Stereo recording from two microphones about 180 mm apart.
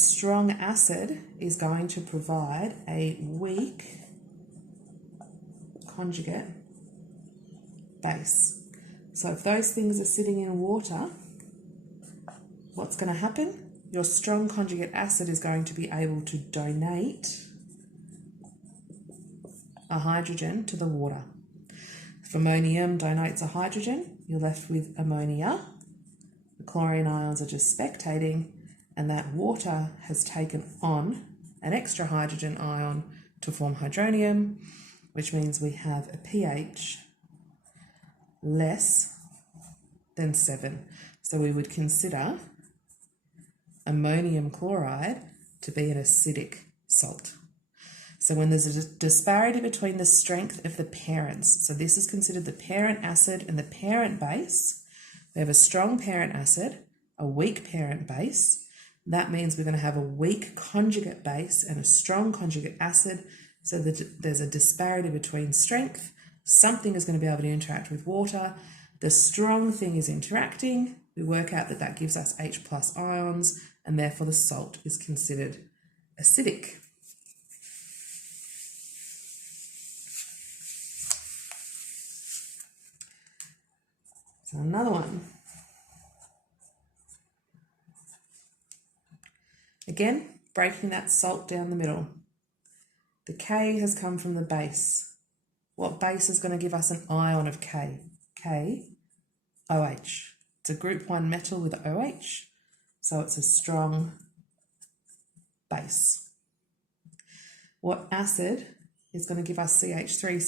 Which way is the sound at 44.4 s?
40° right (ahead or behind).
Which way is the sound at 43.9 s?
45° right (ahead or behind).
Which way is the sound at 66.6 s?
45° right (ahead or behind).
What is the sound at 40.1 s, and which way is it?
Speech, 45° right (ahead or behind).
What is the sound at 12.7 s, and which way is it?
A woman's voice, 35° right (ahead or behind).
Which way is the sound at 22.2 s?
45° right (ahead or behind).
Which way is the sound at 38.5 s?
40° right (ahead or behind).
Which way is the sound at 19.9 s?
40° right (ahead or behind).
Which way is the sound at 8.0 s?
40° right (ahead or behind).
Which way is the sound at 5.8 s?
35° right (ahead or behind).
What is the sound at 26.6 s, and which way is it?
Speech, 40° right (ahead or behind).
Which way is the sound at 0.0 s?
35° right (ahead or behind).